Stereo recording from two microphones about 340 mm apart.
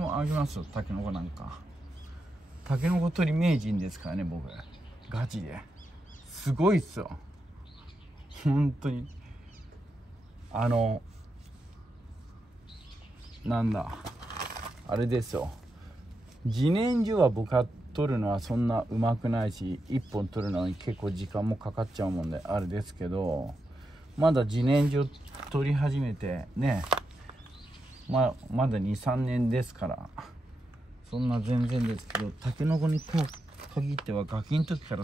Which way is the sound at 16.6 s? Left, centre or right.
Centre.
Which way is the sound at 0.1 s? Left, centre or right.
Centre.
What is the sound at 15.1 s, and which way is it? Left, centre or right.
Speech, centre.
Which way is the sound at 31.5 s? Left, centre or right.
Centre.